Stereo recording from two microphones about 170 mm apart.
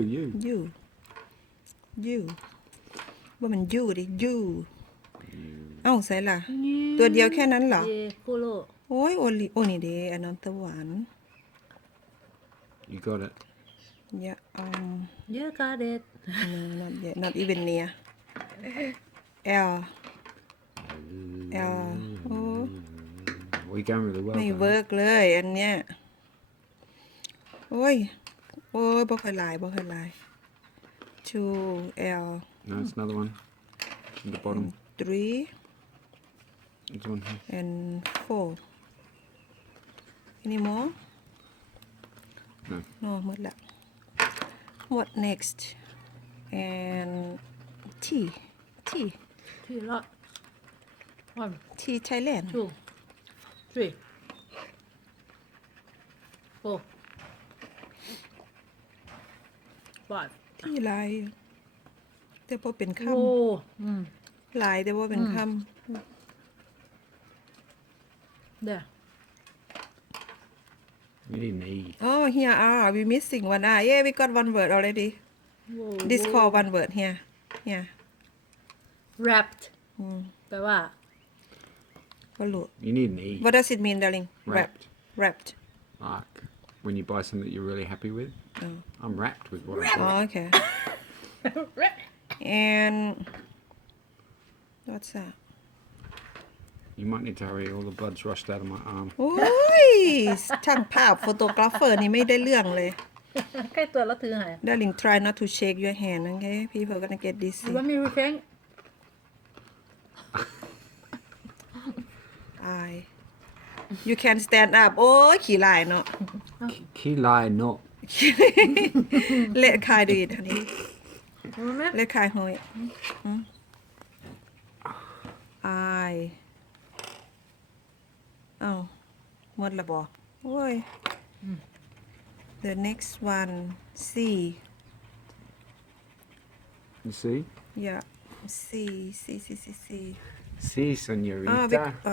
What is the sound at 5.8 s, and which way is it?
Speech, 75° left (ahead or behind).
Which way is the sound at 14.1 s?
75° left (ahead or behind).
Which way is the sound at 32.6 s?
35° right (ahead or behind).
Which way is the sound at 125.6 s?
65° left (ahead or behind).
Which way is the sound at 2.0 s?
75° left (ahead or behind).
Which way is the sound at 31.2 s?
70° left (ahead or behind).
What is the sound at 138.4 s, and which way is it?
Speech, 70° left (ahead or behind).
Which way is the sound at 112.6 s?
70° left (ahead or behind).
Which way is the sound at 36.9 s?
45° right (ahead or behind).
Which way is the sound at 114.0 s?
70° left (ahead or behind).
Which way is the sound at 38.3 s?
75° left (ahead or behind).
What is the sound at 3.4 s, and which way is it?
Speech, 70° left (ahead or behind).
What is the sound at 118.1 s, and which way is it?
Speech, 75° left (ahead or behind).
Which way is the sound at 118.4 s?
75° left (ahead or behind).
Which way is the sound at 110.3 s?
35° right (ahead or behind).